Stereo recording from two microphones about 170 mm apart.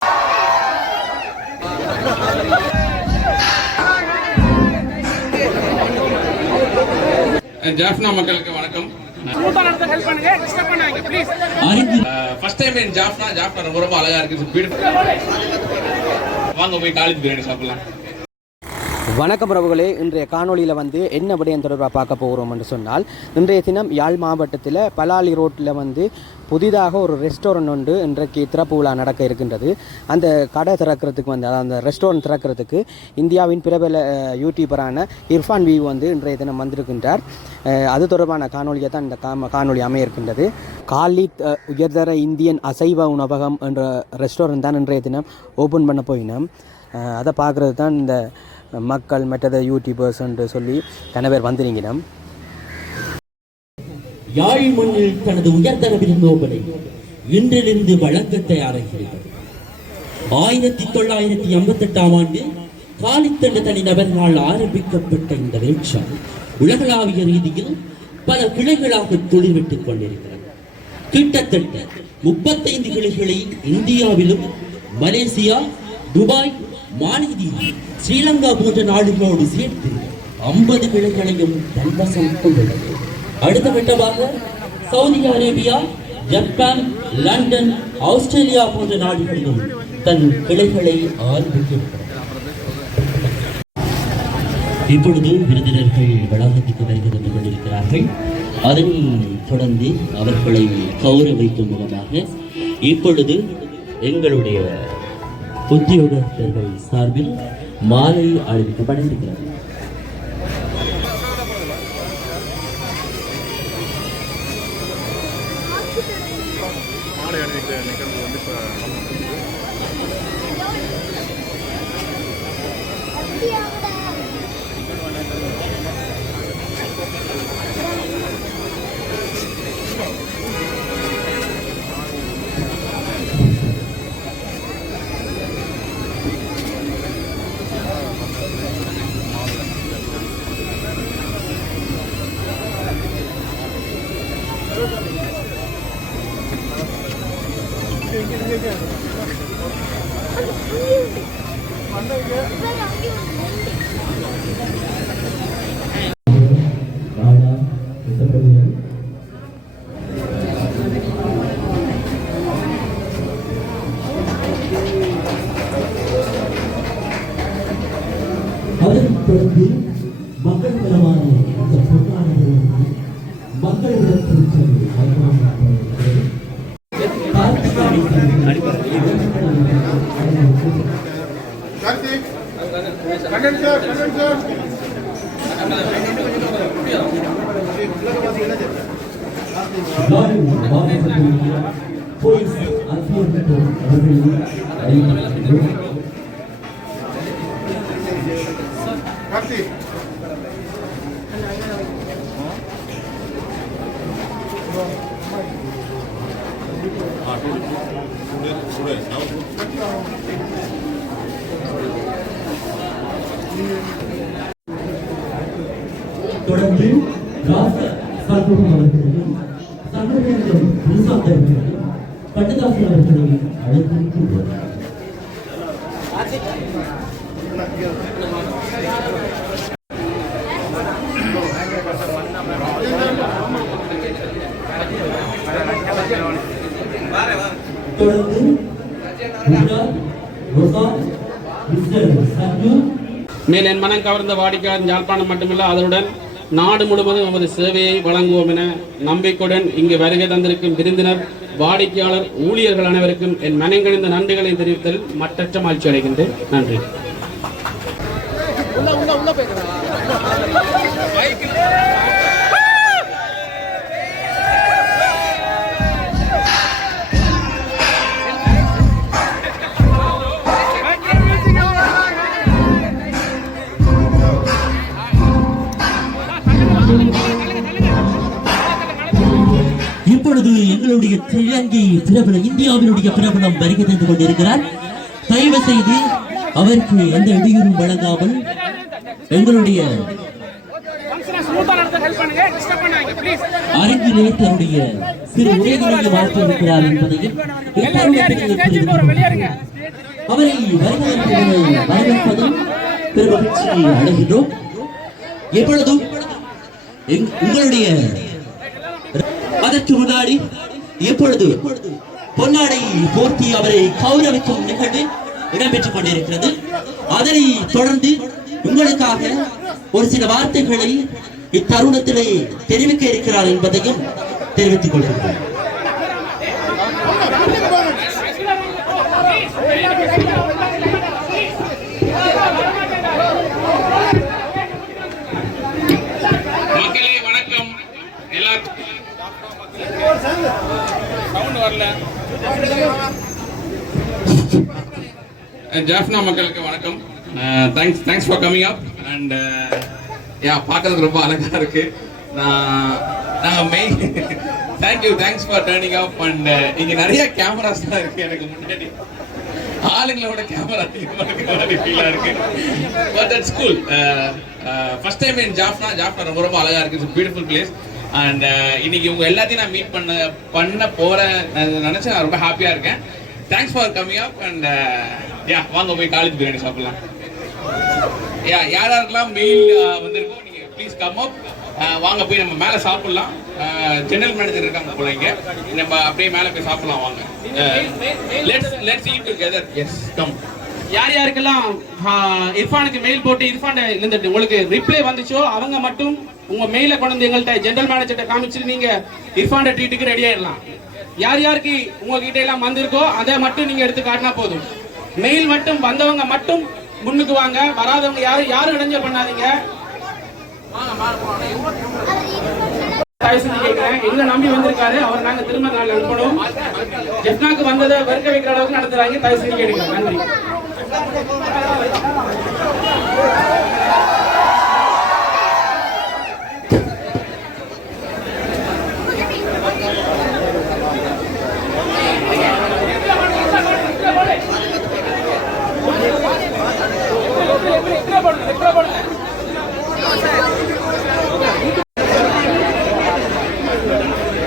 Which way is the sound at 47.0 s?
15° left (ahead or behind).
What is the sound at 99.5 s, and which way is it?
A man's voice, 55° right (ahead or behind).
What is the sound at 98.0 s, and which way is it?
Speech, 40° right (ahead or behind).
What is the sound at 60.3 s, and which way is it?
A man's voice, 90° right.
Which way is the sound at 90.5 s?
50° right (ahead or behind).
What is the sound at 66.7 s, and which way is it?
A man's voice, 90° right.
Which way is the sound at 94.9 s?
55° right (ahead or behind).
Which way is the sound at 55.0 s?
70° right (ahead or behind).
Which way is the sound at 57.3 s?
90° right.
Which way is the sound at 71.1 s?
90° right.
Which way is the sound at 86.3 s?
Centre (ahead or behind).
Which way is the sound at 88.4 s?
Centre (ahead or behind).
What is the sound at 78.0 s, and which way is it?
A man's voice, 90° right.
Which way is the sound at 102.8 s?
45° right (ahead or behind).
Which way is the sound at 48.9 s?
15° left (ahead or behind).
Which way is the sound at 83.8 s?
25° right (ahead or behind).